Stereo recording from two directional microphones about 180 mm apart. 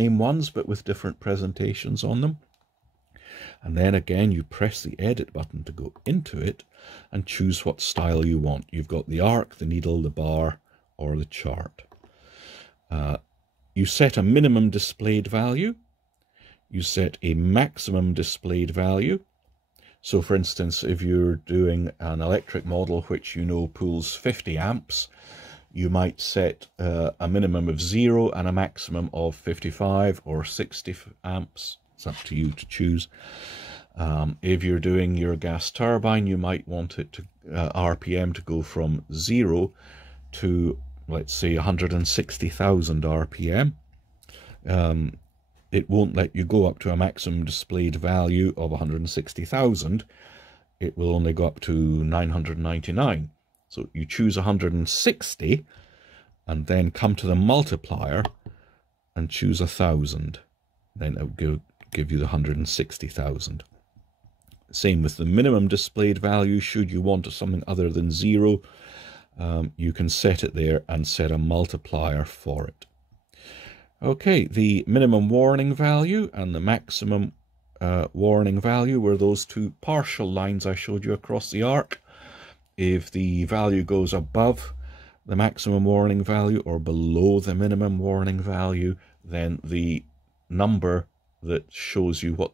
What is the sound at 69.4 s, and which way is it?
A man's voice, 35° right (ahead or behind).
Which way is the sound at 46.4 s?
40° right (ahead or behind).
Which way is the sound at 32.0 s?
20° right (ahead or behind).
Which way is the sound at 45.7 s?
40° right (ahead or behind).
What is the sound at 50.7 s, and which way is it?
Speech, 25° right (ahead or behind).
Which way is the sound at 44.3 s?
35° right (ahead or behind).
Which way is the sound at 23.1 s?
15° right (ahead or behind).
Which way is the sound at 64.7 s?
35° right (ahead or behind).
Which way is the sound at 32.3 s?
35° right (ahead or behind).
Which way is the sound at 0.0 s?
15° right (ahead or behind).